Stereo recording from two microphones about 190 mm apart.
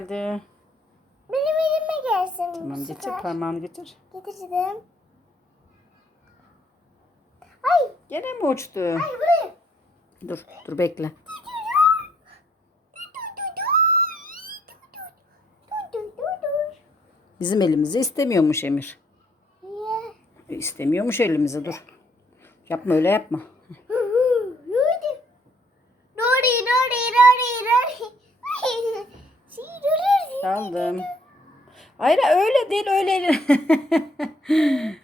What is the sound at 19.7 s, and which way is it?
Babbling, centre (ahead or behind).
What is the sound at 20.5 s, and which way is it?
A woman's voice, 15° left (ahead or behind).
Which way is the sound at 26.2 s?
10° right (ahead or behind).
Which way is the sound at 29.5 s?
10° right (ahead or behind).